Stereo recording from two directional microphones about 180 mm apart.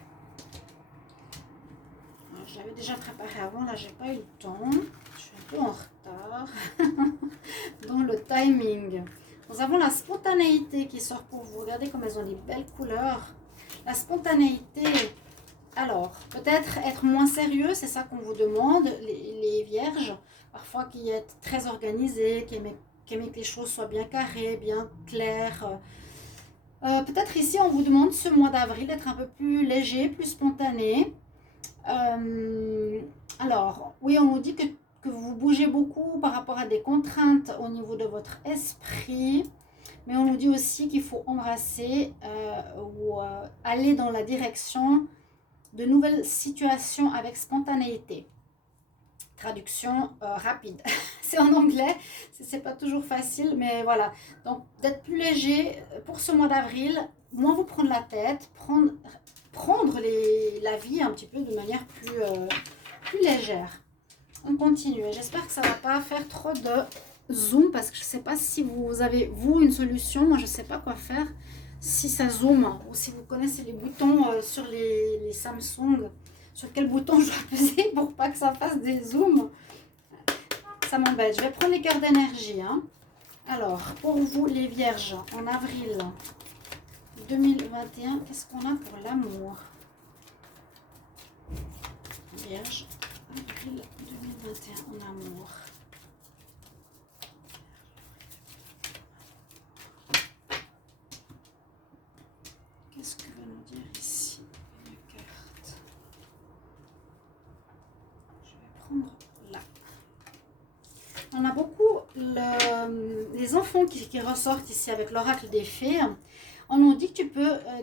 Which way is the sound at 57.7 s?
45° left (ahead or behind).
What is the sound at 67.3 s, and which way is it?
A woman's voice, 70° left (ahead or behind).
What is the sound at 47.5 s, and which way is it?
A woman's voice, 40° left (ahead or behind).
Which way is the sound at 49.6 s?
45° left (ahead or behind).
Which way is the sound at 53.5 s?
45° left (ahead or behind).